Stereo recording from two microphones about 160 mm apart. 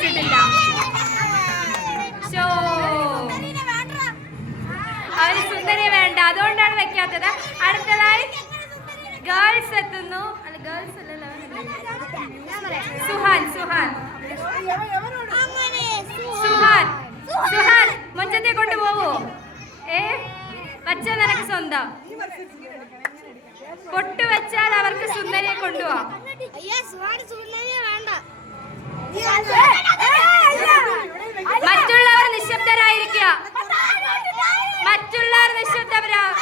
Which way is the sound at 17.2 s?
15° left (ahead or behind).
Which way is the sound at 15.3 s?
35° right (ahead or behind).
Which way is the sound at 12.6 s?
10° right (ahead or behind).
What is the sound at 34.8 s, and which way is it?
Speech, centre (ahead or behind).